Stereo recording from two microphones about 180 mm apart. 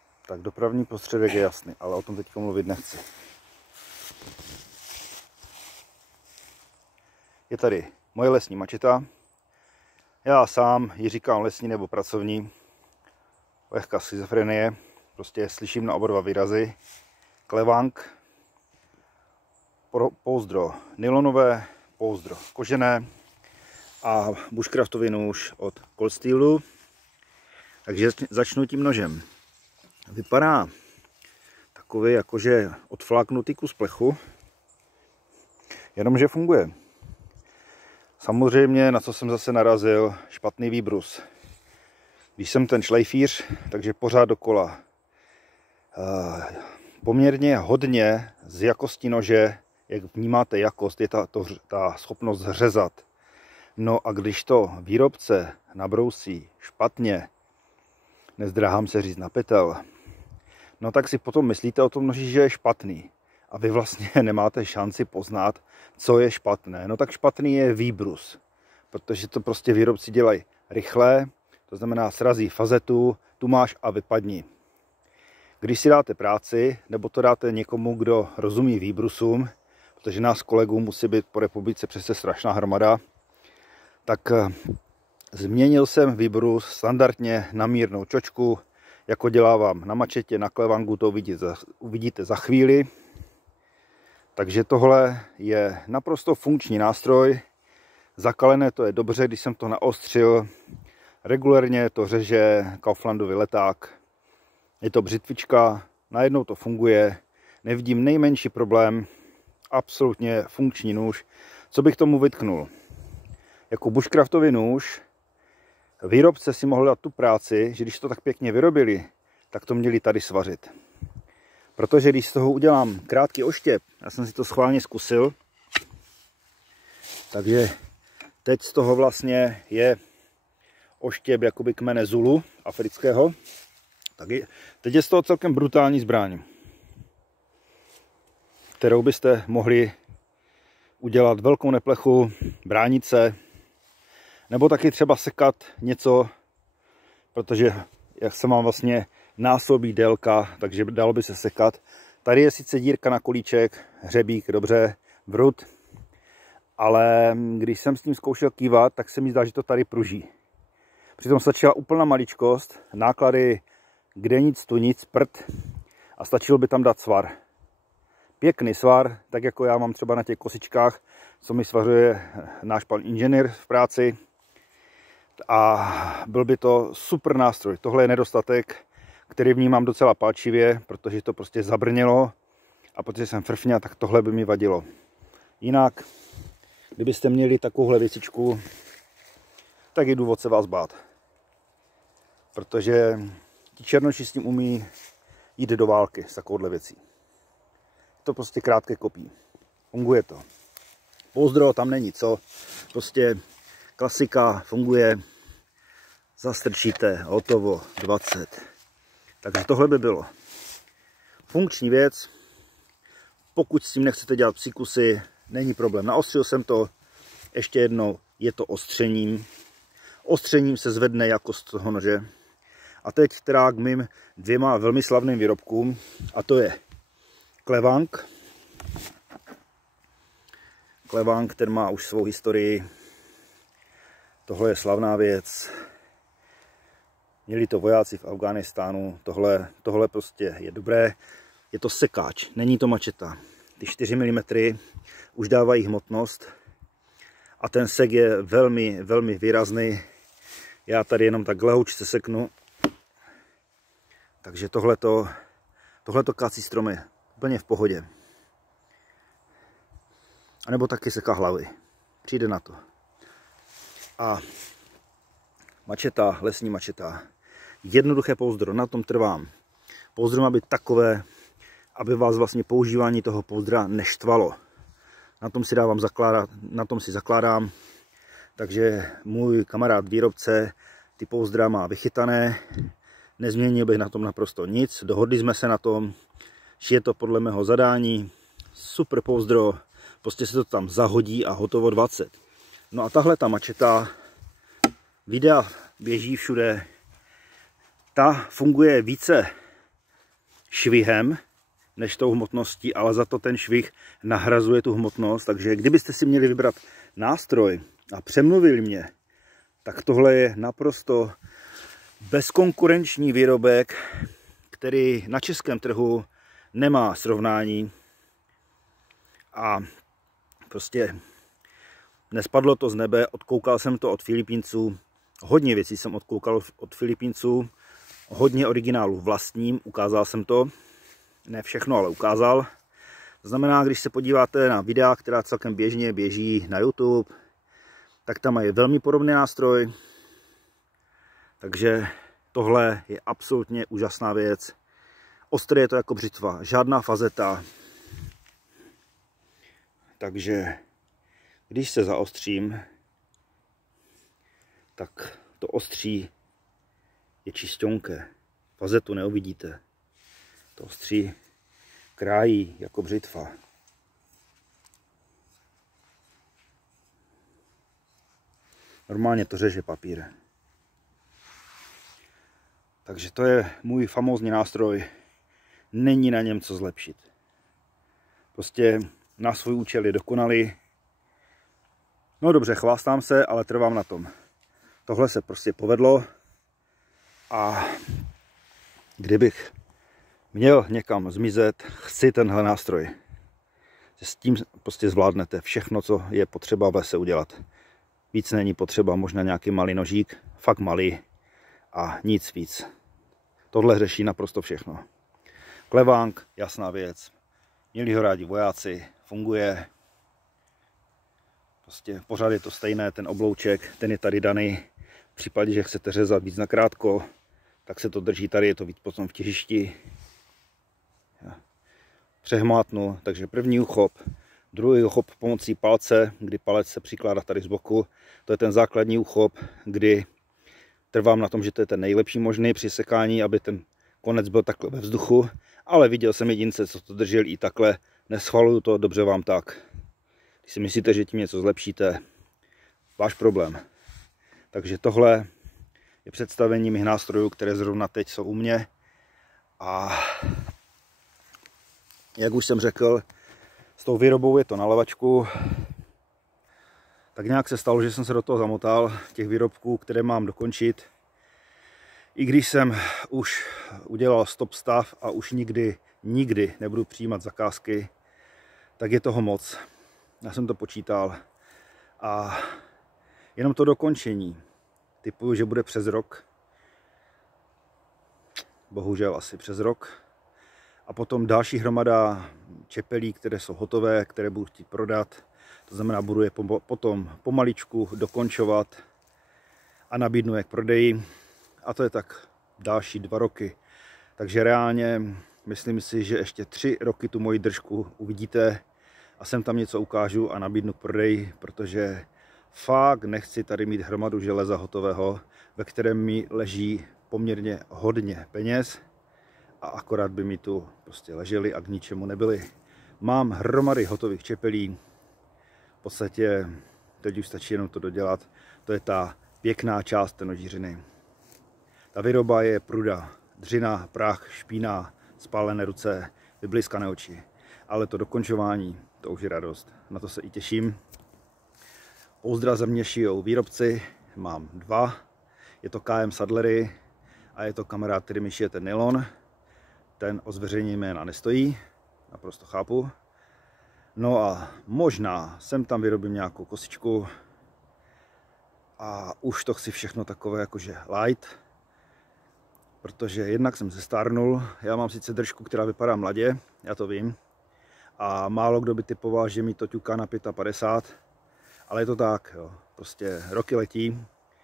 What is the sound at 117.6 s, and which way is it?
Speech, 5° right (ahead or behind).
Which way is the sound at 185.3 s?
10° right (ahead or behind).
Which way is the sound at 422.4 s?
5° right (ahead or behind).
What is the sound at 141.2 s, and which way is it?
Speech, 5° right (ahead or behind).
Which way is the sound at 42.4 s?
Centre (ahead or behind).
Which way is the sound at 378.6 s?
5° right (ahead or behind).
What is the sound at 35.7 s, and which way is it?
Speech, 10° right (ahead or behind).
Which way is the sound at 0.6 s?
20° right (ahead or behind).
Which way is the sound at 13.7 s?
5° right (ahead or behind).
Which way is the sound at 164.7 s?
15° right (ahead or behind).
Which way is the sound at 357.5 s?
5° right (ahead or behind).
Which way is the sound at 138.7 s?
5° right (ahead or behind).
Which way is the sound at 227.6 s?
15° right (ahead or behind).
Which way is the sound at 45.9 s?
Centre (ahead or behind).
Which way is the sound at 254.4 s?
10° right (ahead or behind).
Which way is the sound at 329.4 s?
10° right (ahead or behind).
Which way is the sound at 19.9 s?
Centre (ahead or behind).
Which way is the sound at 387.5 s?
15° right (ahead or behind).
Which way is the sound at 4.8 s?
50° left (ahead or behind).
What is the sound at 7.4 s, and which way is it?
Speech, 5° right (ahead or behind).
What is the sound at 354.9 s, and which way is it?
Speech, 5° right (ahead or behind).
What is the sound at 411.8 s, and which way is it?
Speech, 5° right (ahead or behind).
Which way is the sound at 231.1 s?
15° right (ahead or behind).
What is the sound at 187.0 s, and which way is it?
Speech, 35° right (ahead or behind).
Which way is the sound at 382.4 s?
15° right (ahead or behind).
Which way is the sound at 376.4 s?
5° right (ahead or behind).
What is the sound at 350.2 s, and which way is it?
Speech, centre (ahead or behind).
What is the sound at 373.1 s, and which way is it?
Speech, 5° right (ahead or behind).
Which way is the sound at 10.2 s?
5° right (ahead or behind).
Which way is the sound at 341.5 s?
15° right (ahead or behind).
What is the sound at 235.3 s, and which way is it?
Speech, 15° right (ahead or behind).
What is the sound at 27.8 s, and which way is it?
Speech, 10° right (ahead or behind).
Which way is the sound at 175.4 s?
Centre (ahead or behind).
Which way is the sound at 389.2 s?
Centre (ahead or behind).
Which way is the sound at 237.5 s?
15° right (ahead or behind).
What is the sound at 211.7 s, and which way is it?
Speech, 20° right (ahead or behind).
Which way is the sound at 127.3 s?
25° right (ahead or behind).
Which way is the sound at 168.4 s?
10° right (ahead or behind).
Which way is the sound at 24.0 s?
5° right (ahead or behind).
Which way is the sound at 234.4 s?
10° right (ahead or behind).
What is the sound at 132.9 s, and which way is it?
Speech, 20° right (ahead or behind).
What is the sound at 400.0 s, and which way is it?
Speech, 5° right (ahead or behind).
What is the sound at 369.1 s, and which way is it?
Speech, 15° right (ahead or behind).